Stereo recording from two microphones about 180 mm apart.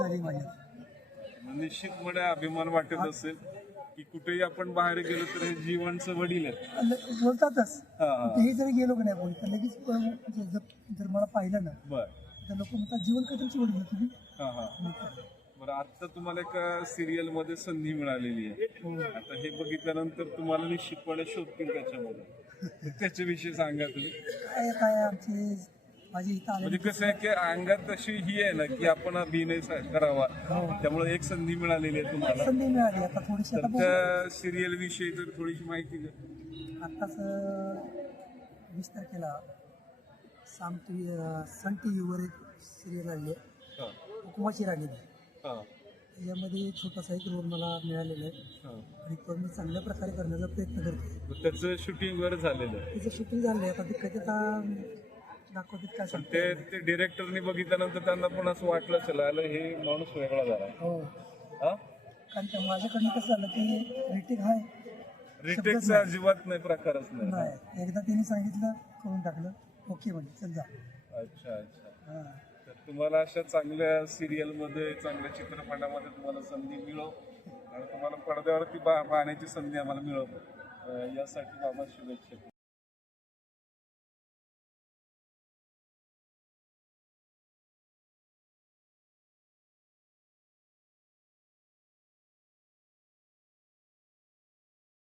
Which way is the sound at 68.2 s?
20° right (ahead or behind).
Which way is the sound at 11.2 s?
20° right (ahead or behind).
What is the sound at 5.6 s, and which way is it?
A man's voice, 10° left (ahead or behind).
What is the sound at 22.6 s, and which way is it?
A man's voice, 20° right (ahead or behind).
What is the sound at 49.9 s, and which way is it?
Speech, 20° right (ahead or behind).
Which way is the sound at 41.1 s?
20° right (ahead or behind).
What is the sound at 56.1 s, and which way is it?
A man's voice, 5° left (ahead or behind).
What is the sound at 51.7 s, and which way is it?
A man's voice, 5° left (ahead or behind).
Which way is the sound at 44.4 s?
20° right (ahead or behind).